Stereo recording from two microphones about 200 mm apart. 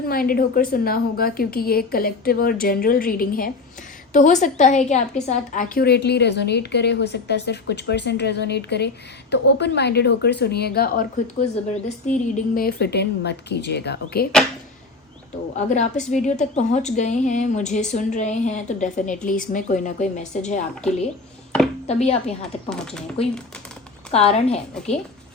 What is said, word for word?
Minded होकर सुनना होगा क्योंकि ये एक कलेक्टिव और जनरल रीडिंग है, तो हो सकता है कि आपके साथ एक्यूरेटली रेजोनेट करे, हो सकता है सिर्फ कुछ परसेंट रेजोनेट करे। तो ओपन माइंडेड होकर सुनिएगा और ख़ुद को ज़बरदस्ती रीडिंग में फिट इन मत कीजिएगा, ओके। तो अगर आप इस वीडियो तक पहुंच गए हैं, मुझे सुन रहे हैं, तो डेफिनेटली इसमें कोई ना कोई मैसेज है आपके लिए, तभी आप यहाँ तक पहुँचे हैं, कोई कारण है, ओके।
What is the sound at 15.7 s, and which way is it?
A woman's voice, 35° left (ahead or behind).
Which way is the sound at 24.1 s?
30° left (ahead or behind).